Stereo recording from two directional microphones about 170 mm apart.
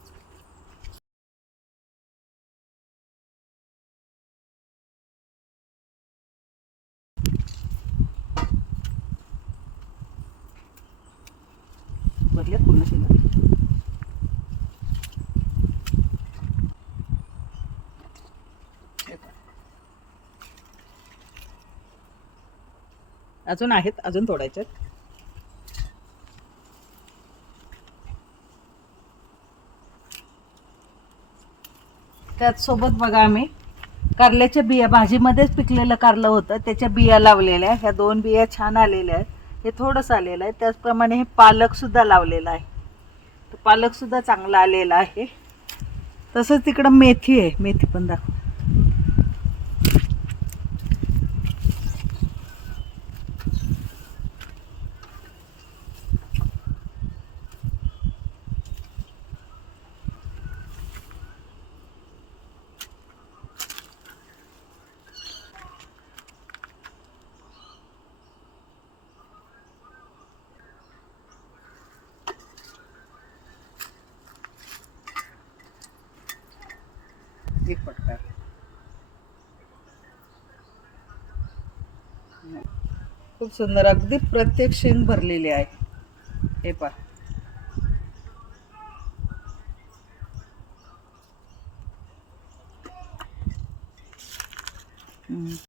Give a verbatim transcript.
भरल्यात पूर्ण शिल्लक. अजून आहेत, अजून तोडायच्यात. त्याचसोबत बघा आम्ही कारल्याच्या बिया, भाजीमध्येच पिकलेलं कारलं होतं, त्याच्या बिया लावलेल्या. ह्या दोन बिया छान आलेल्या आहेत. हे थोडंसं आलेलं आहे. त्याचप्रमाणे हे पालकसुद्धा लावलेलं आहे. तर पालकसुद्धा चांगला आलेला आहे. तसंच तिकडं मेथी आहे, मेथी पण दाखव. एक पटका खूप सुंदर, अगदी प्रत्येक शेंग भरलेली आहे. हे पहा, हम्म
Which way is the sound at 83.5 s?
35° left (ahead or behind).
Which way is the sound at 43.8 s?
Centre (ahead or behind).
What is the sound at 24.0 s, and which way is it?
Speech, 50° left (ahead or behind).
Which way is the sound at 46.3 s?
Centre (ahead or behind).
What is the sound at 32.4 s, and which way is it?
Speech, 25° left (ahead or behind).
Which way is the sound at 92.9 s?
20° right (ahead or behind).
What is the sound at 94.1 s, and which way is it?
Keys jangling, 40° right (ahead or behind).